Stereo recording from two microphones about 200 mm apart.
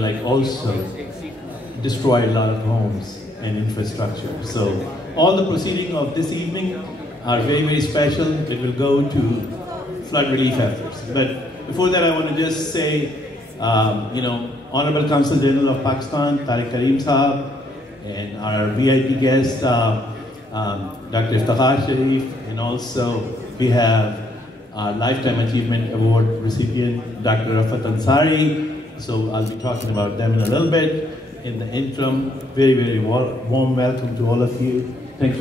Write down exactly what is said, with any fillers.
like also destroyed a lot of homes and infrastructure. So all the proceedings of this evening are very, very special. It will go to flood relief efforts. But before that, I want to just say, um, you know, Honorable Consul General of Pakistan, Tariq Karim Sahab, and our V I P guest, uh, um, Doctor Iftikhar Sharif, and also we have our Lifetime Achievement Award recipient, Doctor Rafat Ansari. So I'll be talking about them in a little bit. In the interim, very, very warm welcome to all of you.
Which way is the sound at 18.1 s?
20° left (ahead or behind).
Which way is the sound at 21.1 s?
20° left (ahead or behind).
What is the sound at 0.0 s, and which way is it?
A man's voice, 20° left (ahead or behind).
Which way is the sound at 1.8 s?
20° left (ahead or behind).